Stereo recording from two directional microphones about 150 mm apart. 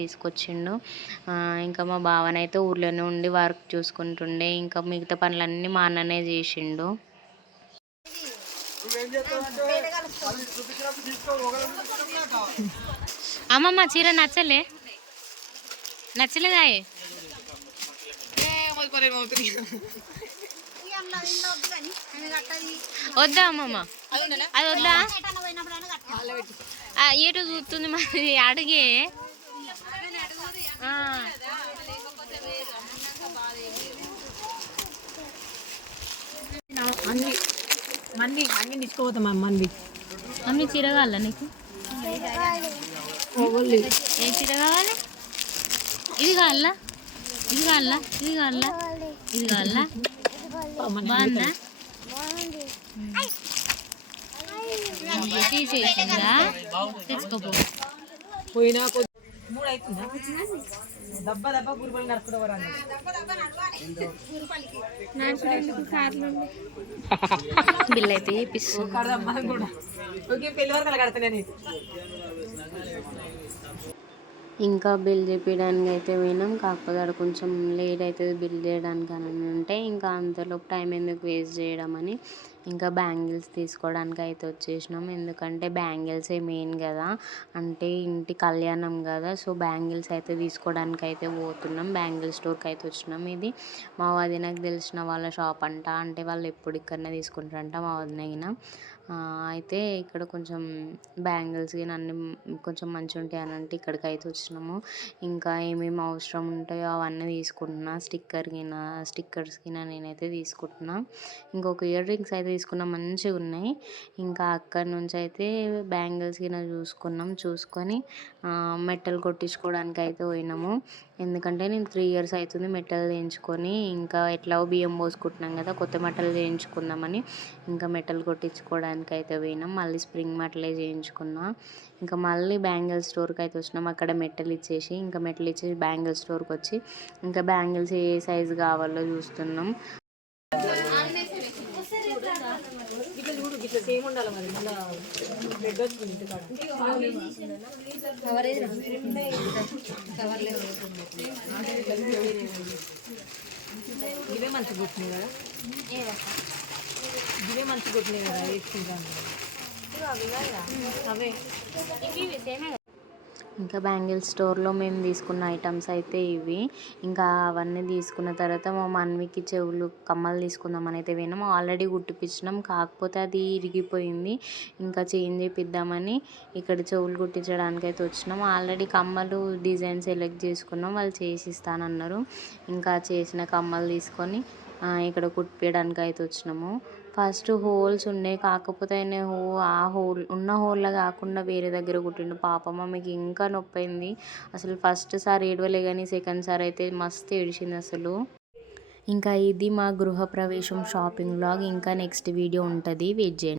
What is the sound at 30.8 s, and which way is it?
Speech, 25° left (ahead or behind).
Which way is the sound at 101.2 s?
30° right (ahead or behind).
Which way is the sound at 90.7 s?
35° right (ahead or behind).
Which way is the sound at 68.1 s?
15° left (ahead or behind).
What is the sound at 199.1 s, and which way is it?
A woman's voice, 35° right (ahead or behind).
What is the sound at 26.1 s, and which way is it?
Speech, 85° left.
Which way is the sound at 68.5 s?
10° right (ahead or behind).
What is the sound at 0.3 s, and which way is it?
Speech, 25° right (ahead or behind).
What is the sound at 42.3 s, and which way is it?
A child's voice, 25° right (ahead or behind).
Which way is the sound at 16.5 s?
40° right (ahead or behind).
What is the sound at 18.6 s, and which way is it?
Speech, 60° left (ahead or behind).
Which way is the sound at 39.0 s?
40° left (ahead or behind).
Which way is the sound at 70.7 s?
25° right (ahead or behind).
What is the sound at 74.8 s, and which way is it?
A woman's voice, 40° right (ahead or behind).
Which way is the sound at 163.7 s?
35° right (ahead or behind).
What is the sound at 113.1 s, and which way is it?
Speech, 35° right (ahead or behind).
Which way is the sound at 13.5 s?
Centre (ahead or behind).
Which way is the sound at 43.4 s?
40° left (ahead or behind).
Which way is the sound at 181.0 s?
30° right (ahead or behind).